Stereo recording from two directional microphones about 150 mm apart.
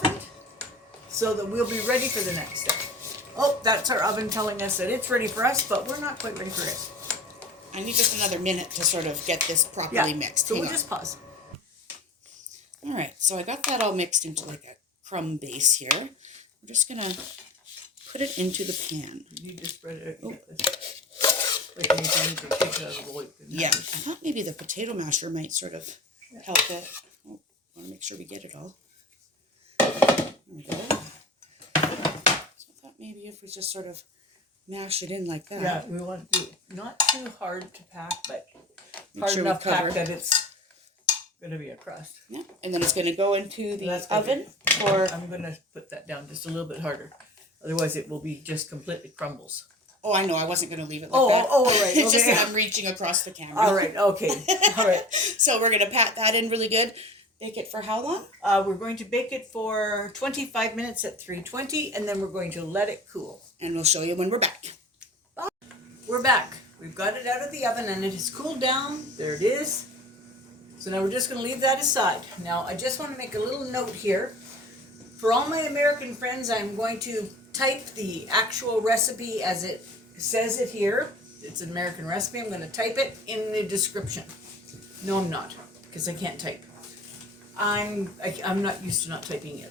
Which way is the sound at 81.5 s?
25° right (ahead or behind).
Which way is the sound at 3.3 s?
25° right (ahead or behind).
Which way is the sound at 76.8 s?
25° right (ahead or behind).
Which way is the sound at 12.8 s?
50° right (ahead or behind).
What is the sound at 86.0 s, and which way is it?
A woman's voice, 30° right (ahead or behind).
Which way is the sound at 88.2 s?
25° right (ahead or behind).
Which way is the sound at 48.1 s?
15° right (ahead or behind).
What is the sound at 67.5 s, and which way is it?
A woman's voice, 20° right (ahead or behind).